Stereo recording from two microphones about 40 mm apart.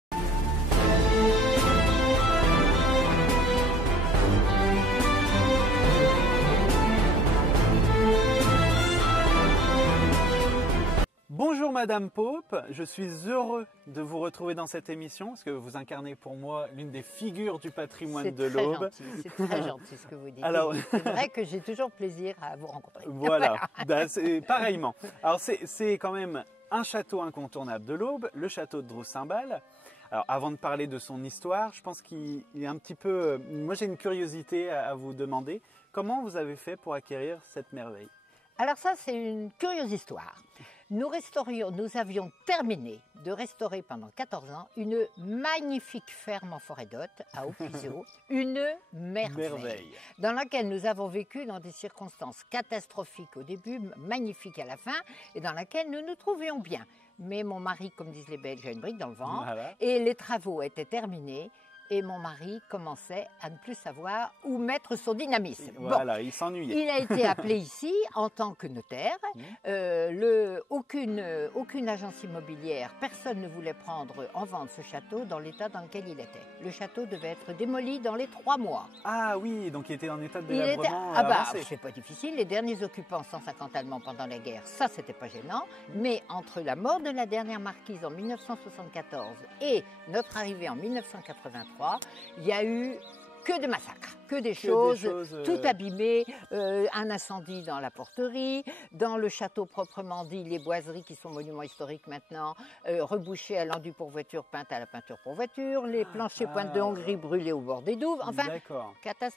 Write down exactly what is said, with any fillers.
Bonjour Madame Pope, je suis heureux de vous retrouver dans cette émission parce que vous incarnez pour moi l'une des figures du patrimoine de l'Aube. C'est très gentil ce que vous dites. Alors... C'est vrai que j'ai toujours plaisir à vous rencontrer. Voilà, c'est pareillement. Alors c'est quand même un château incontournable de l'Aube, le château de Drousse-Cymbal. Alors avant de parler de son histoire, je pense qu'il est un petit peu... Moi j'ai une curiosité à vous demander. Comment vous avez fait pour acquérir cette merveille? Alors ça c'est une curieuse histoire. Nous restaurions, nous avions terminé de restaurer pendant quatorze ans une magnifique ferme en forêt d'Hôte à Haut-Puiseaux, une merveille, merveille, dans laquelle nous avons vécu dans des circonstances catastrophiques au début, magnifiques à la fin, et dans laquelle nous nous trouvions bien. Mais mon mari, comme disent les Belges, a une brique dans le ventre, voilà. Et les travaux étaient terminés. Et mon mari commençait à ne plus savoir où mettre son dynamisme. Voilà, bon, il s'ennuyait. Il a été appelé ici en tant que notaire. Mmh. Euh, le, aucune, aucune agence immobilière, personne ne voulait prendre en vente ce château dans l'état dans lequel il était. Le château devait être démoli dans les trois mois. Ah oui, donc il était en état de délabrement était, Ah bah, c'est pas difficile. Les derniers occupants, cent cinquante Allemands pendant la guerre, ça c'était pas gênant. Mmh. Mais entre la mort de la dernière marquise en mille neuf cent soixante-quatorze et notre arrivée en mille neuf cent quatre-vingt-trois, il n'y a eu que des massacres, que des, que choses, des choses euh... tout abîmées, euh, un incendie dans la porterie, dans le château proprement dit, les boiseries qui sont monuments historiques maintenant, euh, rebouchées à l'enduit pour voiture, peintes à la peinture pour voiture, les planchers ah, pointe de Hongrie brûlés au bord des douves, enfin, catastrophe.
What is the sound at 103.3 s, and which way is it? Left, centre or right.
Speech, left.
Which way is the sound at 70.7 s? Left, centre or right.
Centre.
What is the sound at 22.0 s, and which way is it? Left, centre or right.
Speech, left.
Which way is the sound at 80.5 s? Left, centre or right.
Left.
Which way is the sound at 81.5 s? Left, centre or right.
Centre.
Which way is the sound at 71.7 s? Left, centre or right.
Left.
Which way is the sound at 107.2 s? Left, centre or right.
Left.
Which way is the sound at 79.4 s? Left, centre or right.
Left.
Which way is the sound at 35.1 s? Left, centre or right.
Left.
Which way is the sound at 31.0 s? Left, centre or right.
Left.